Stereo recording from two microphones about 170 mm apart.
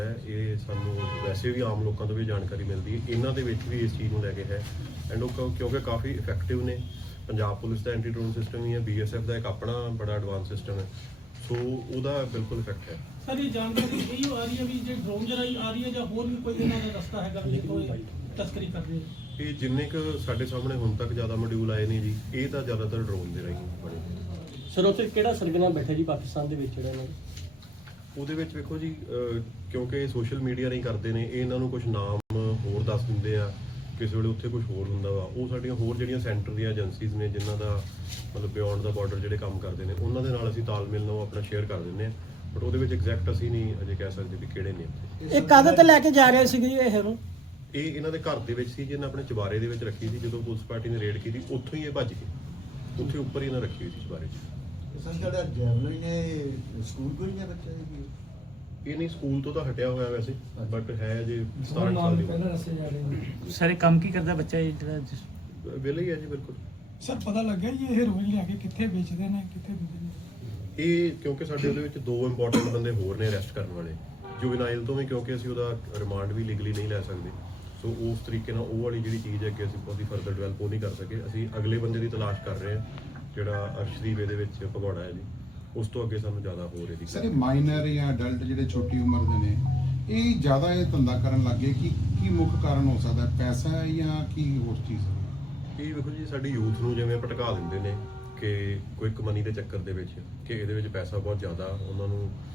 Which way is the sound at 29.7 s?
15° right (ahead or behind).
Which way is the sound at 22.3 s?
20° right (ahead or behind).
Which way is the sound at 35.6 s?
15° right (ahead or behind).